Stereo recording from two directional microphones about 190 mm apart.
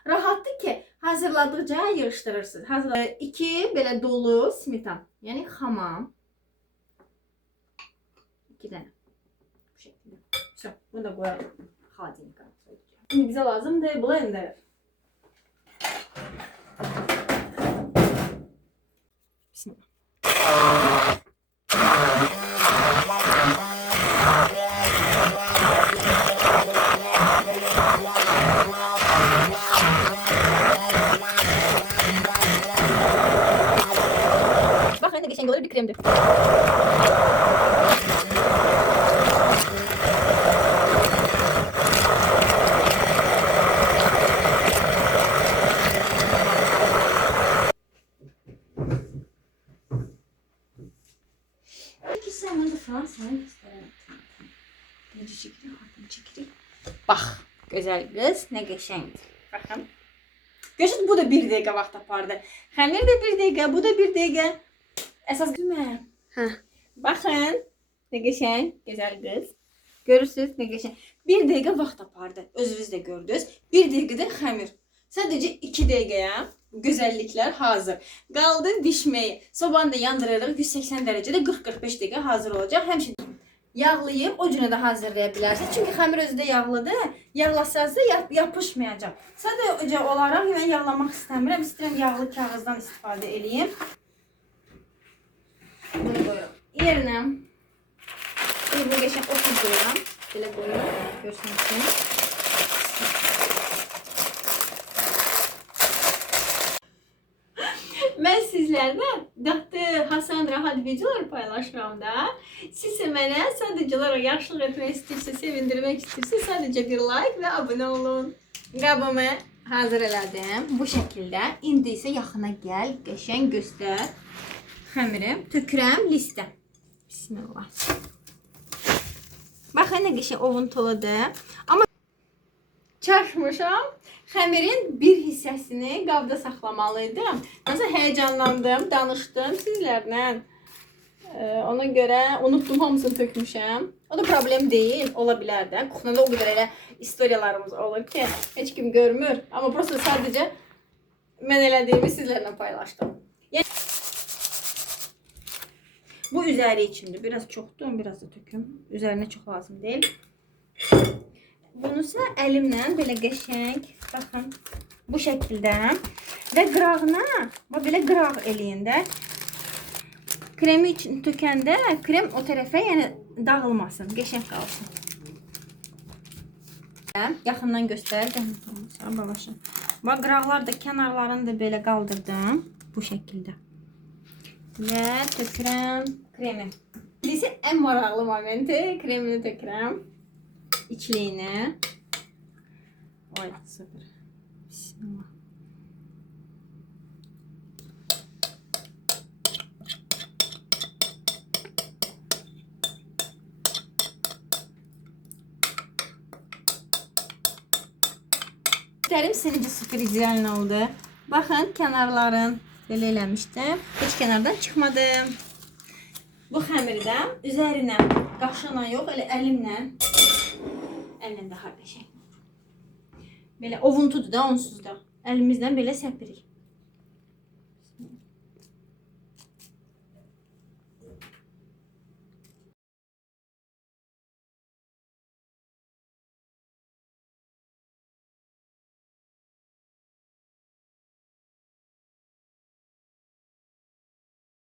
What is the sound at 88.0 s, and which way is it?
A woman's voice, 35° right (ahead or behind).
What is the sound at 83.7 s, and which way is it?
A woman's voice, 20° right (ahead or behind).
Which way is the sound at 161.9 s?
65° right (ahead or behind).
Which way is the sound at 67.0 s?
5° left (ahead or behind).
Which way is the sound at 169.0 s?
25° right (ahead or behind).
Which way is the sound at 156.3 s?
70° right (ahead or behind).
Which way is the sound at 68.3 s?
10° left (ahead or behind).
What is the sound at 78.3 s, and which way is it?
Speech, 10° left (ahead or behind).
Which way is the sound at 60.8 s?
10° left (ahead or behind).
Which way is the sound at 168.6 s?
45° right (ahead or behind).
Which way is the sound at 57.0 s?
20° left (ahead or behind).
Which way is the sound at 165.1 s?
45° right (ahead or behind).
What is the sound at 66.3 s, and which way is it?
Speech, 5° right (ahead or behind).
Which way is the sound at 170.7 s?
50° right (ahead or behind).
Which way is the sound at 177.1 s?
15° right (ahead or behind).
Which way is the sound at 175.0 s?
15° right (ahead or behind).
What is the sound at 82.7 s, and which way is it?
A woman's voice, 5° left (ahead or behind).